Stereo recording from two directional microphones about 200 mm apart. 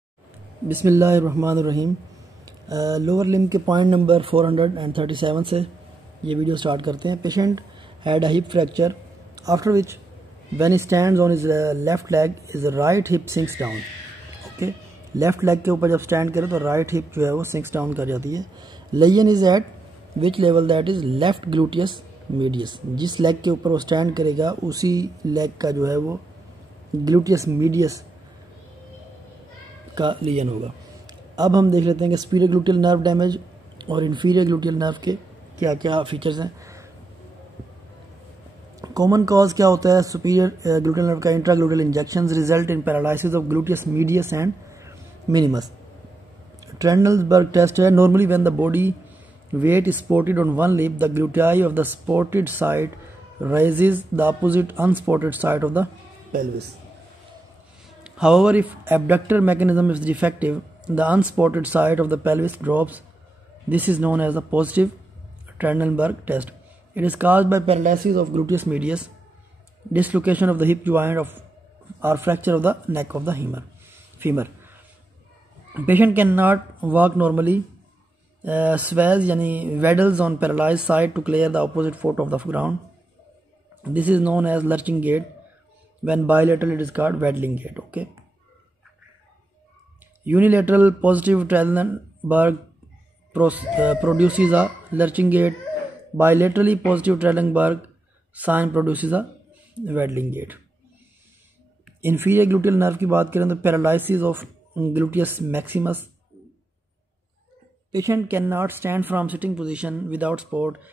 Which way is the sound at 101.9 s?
10° right (ahead or behind).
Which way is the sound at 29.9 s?
25° right (ahead or behind).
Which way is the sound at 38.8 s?
20° right (ahead or behind).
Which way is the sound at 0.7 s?
15° right (ahead or behind).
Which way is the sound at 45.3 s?
20° right (ahead or behind).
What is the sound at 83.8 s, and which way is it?
Speech, 5° right (ahead or behind).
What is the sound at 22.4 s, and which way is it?
A man's voice, 25° right (ahead or behind).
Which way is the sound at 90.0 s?
10° right (ahead or behind).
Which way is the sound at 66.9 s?
10° right (ahead or behind).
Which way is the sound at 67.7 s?
40° right (ahead or behind).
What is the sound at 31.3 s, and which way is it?
A man's voice, 20° right (ahead or behind).